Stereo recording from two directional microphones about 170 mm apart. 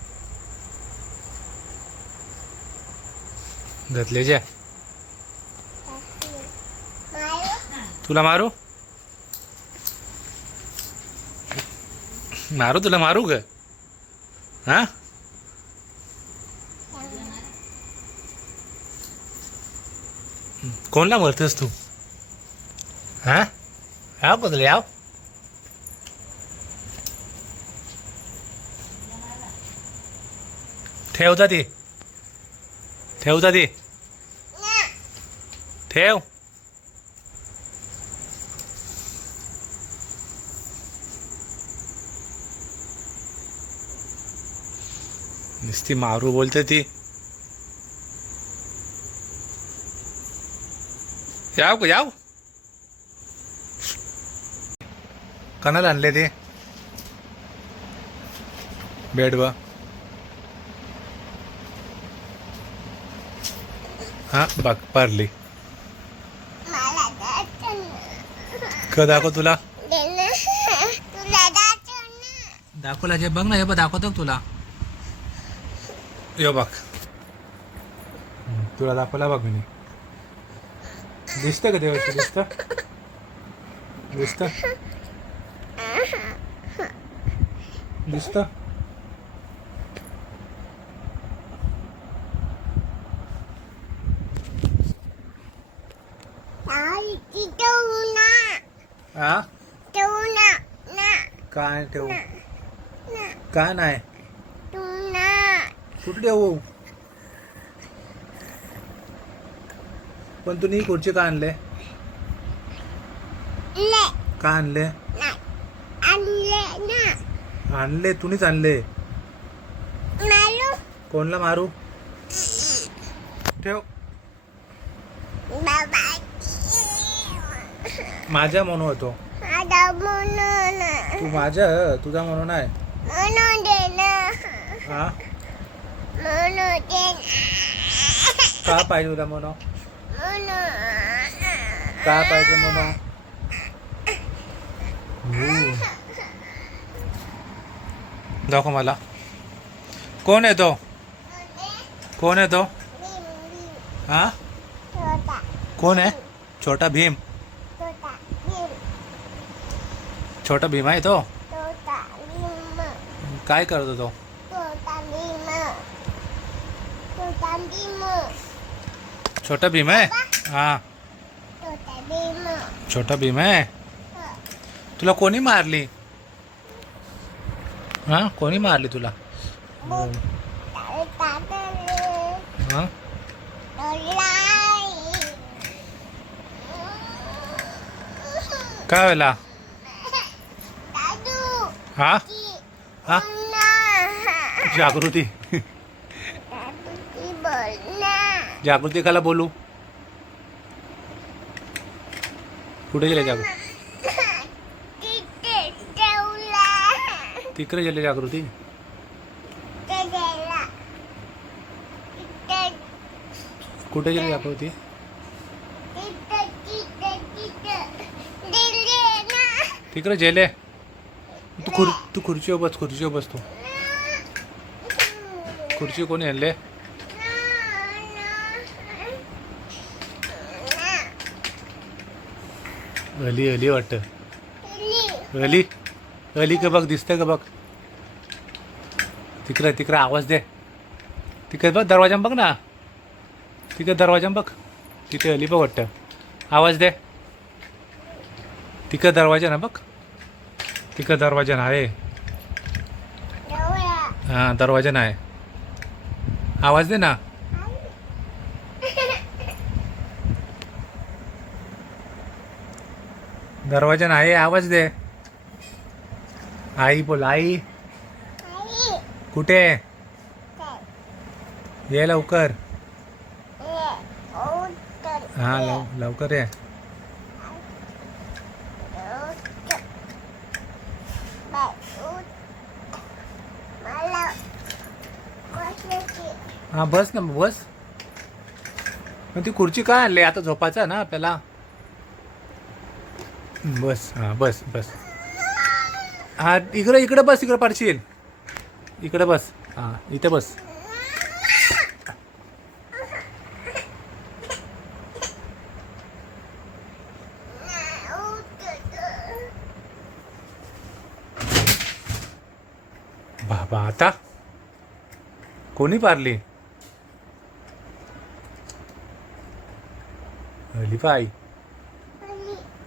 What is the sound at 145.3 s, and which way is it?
A child's voice, 15° left (ahead or behind).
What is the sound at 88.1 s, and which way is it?
Speech, 20° right (ahead or behind).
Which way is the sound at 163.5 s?
15° left (ahead or behind).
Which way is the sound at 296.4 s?
5° left (ahead or behind).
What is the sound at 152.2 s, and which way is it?
Speech, 5° left (ahead or behind).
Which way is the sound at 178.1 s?
5° left (ahead or behind).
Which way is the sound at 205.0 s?
50° right (ahead or behind).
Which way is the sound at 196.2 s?
10° right (ahead or behind).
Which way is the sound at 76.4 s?
25° right (ahead or behind).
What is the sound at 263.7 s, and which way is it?
Speech, 5° left (ahead or behind).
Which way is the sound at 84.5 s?
5° right (ahead or behind).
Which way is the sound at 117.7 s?
20° right (ahead or behind).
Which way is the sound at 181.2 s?
10° right (ahead or behind).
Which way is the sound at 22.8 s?
5° right (ahead or behind).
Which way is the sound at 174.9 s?
5° left (ahead or behind).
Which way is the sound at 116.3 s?
20° right (ahead or behind).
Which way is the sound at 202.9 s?
5° right (ahead or behind).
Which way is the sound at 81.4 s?
20° right (ahead or behind).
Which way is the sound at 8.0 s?
10° right (ahead or behind).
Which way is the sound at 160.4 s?
15° left (ahead or behind).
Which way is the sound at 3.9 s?
20° right (ahead or behind).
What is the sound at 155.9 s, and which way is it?
A child's voice, 25° left (ahead or behind).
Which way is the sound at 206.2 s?
Centre (ahead or behind).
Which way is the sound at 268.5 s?
30° left (ahead or behind).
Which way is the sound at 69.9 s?
70° right (ahead or behind).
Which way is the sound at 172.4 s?
5° right (ahead or behind).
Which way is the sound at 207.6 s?
5° right (ahead or behind).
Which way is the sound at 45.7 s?
20° right (ahead or behind).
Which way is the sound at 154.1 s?
20° left (ahead or behind).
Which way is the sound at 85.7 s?
5° right (ahead or behind).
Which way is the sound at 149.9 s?
Centre (ahead or behind).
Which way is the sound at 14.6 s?
5° right (ahead or behind).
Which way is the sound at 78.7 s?
20° right (ahead or behind).